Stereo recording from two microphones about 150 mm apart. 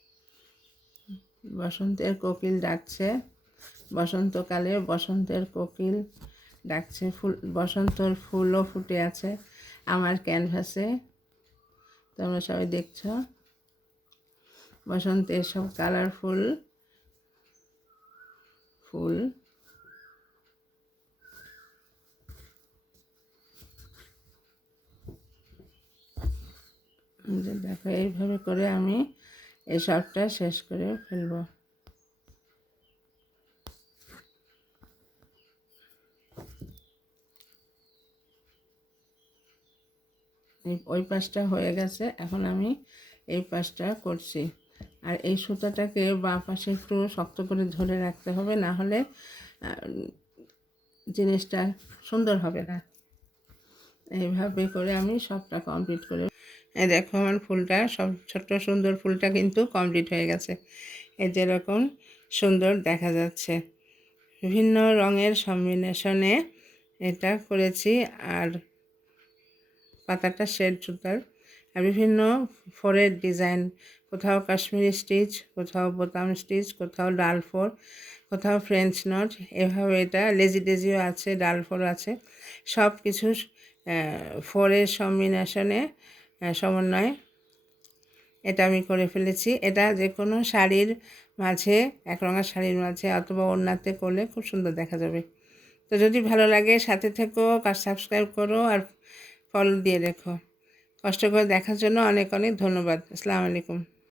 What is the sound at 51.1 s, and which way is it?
Speech, 30° left (ahead or behind).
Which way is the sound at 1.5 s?
20° left (ahead or behind).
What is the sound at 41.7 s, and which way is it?
Speech, 30° left (ahead or behind).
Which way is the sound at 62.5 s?
Centre (ahead or behind).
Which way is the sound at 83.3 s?
Centre (ahead or behind).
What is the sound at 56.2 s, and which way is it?
Speech, centre (ahead or behind).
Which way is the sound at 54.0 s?
25° left (ahead or behind).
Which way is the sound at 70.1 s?
5° left (ahead or behind).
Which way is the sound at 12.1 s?
25° left (ahead or behind).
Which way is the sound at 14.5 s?
25° left (ahead or behind).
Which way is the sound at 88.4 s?
5° left (ahead or behind).